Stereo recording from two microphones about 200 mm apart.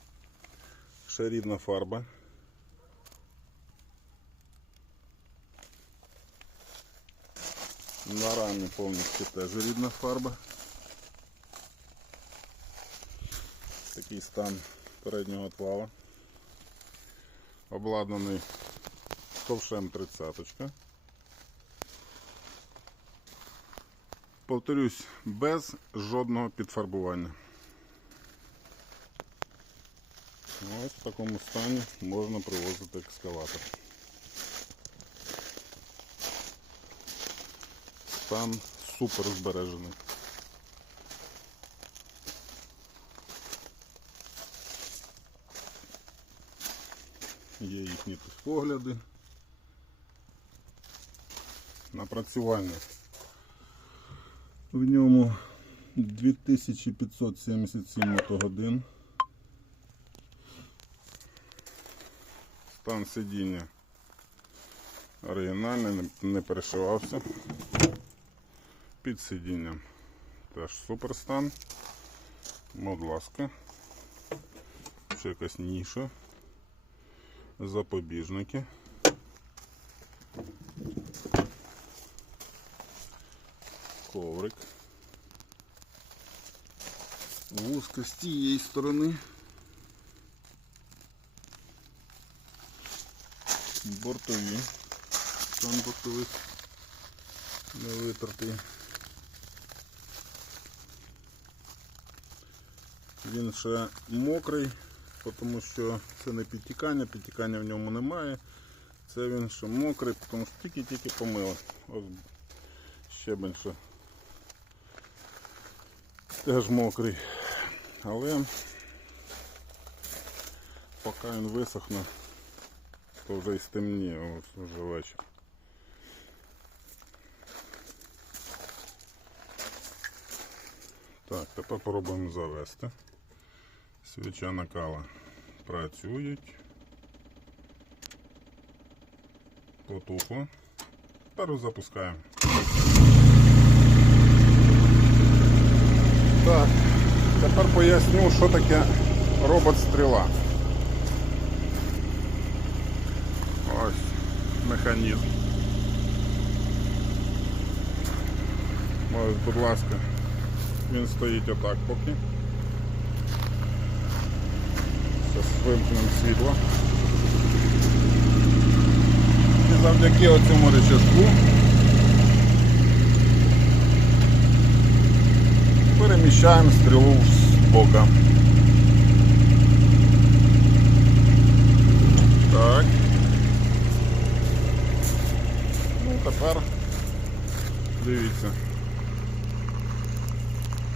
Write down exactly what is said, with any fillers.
Ще рідна фарба. На рамі повністю теж рідна фарба. Такий стан переднього отвала. Обладнаний ковшем тридцяточка. Повторюсь, без жодного підфарбування. Ось в такому стані можна привозити екскаватор. Стан супер збережений. Є їхні погляди. Напрацювання. В ньому дві тисячі п'ятсот сімдесят сім мотогодин. Стан сидіння оригінальний, не перешивався. Під сидінням теж супер стан. Будь ласка. Ще якась ніша. Запобіжники. Коврик. Вузько з тієї сторони. Бортові. Стан бортових не витертий. Він ще мокрий, тому що це не підтікання, підтікання в ньому немає. Це він ще мокрий, тому що тільки-тільки помили. Ось щебень ще теж мокрий. Але поки він висохне, то вже і стемніє, ось вже вечір. Так, тепер спробуємо завести. Свіча накала працюють. Потухло. Тепер запускаємо. Так, тепер поясню, що таке робот-стріла. Ось механізм. Ось, будь ласка, він стоїть отак поки. Зараз вимкнемо світло. І завдяки оцьому рычажку переміщаємо стрілу з бока. Так. Ну, тепер дивіться.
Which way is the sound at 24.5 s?
Centre (ahead or behind).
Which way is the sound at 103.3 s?
20° left (ahead or behind).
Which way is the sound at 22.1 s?
65° right (ahead or behind).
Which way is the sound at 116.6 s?
20° left (ahead or behind).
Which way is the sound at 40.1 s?
70° right (ahead or behind).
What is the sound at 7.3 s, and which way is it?
Crumpling, 50° right (ahead or behind).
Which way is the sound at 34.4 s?
65° right (ahead or behind).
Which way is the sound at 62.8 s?
5° left (ahead or behind).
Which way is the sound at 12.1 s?
60° right (ahead or behind).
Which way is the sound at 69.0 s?
5° right (ahead or behind).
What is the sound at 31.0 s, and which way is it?
Speech, 25° left (ahead or behind).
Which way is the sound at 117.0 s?
15° left (ahead or behind).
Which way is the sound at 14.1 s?
20° left (ahead or behind).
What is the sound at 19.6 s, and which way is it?
Speech, 10° left (ahead or behind).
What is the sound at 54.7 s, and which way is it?
Speech, 15° left (ahead or behind).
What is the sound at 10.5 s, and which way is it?
Crumpling, 50° right (ahead or behind).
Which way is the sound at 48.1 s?
25° left (ahead or behind).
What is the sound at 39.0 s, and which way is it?
Speech, 15° left (ahead or behind).